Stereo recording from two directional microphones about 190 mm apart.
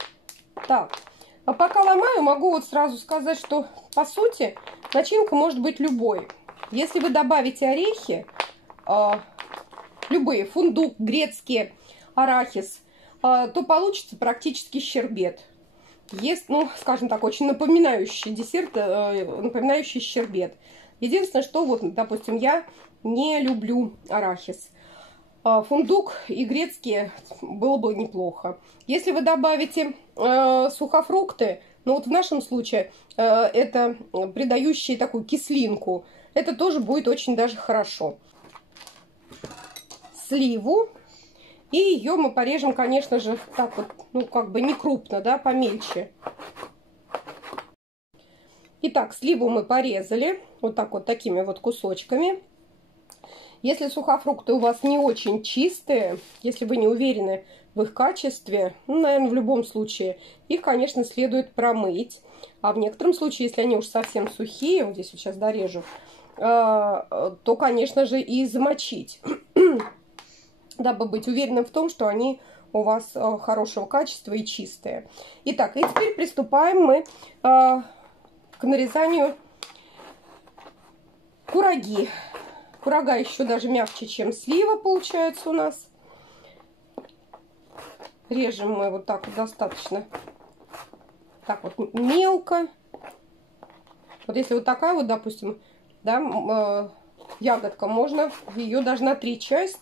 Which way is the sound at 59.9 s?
30° right (ahead or behind).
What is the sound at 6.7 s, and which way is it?
Speech, 30° right (ahead or behind).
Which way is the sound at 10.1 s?
30° right (ahead or behind).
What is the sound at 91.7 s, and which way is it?
Speech, 20° right (ahead or behind).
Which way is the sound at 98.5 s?
30° right (ahead or behind).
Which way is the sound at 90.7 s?
10° right (ahead or behind).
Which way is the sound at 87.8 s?
10° right (ahead or behind).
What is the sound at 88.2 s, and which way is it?
Speech, 30° right (ahead or behind).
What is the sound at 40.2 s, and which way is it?
A woman's voice, 30° right (ahead or behind).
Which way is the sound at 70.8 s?
30° right (ahead or behind).